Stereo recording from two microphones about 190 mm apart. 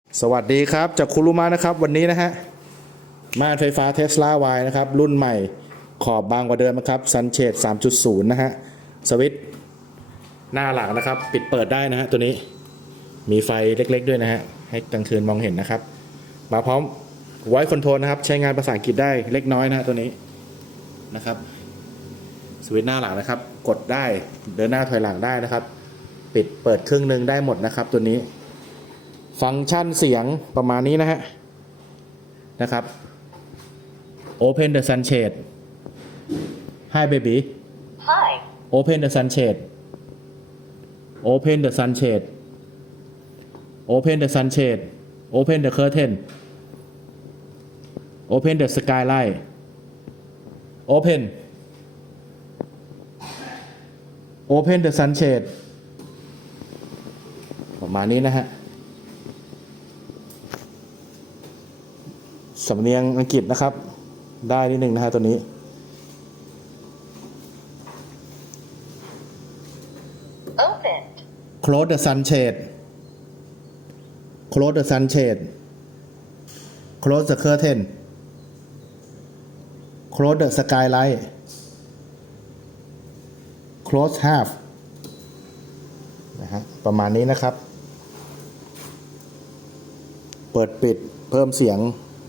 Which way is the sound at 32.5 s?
15° right (ahead or behind).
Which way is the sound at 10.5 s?
10° right (ahead or behind).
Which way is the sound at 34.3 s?
40° right (ahead or behind).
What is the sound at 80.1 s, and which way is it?
A man's voice, 35° right (ahead or behind).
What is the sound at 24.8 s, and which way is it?
Speech, 20° right (ahead or behind).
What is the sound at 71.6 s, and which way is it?
A man's voice, 30° right (ahead or behind).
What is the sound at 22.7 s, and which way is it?
A man's voice, 35° right (ahead or behind).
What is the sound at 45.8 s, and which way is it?
Speech, 30° right (ahead or behind).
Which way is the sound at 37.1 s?
30° right (ahead or behind).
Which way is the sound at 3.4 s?
35° right (ahead or behind).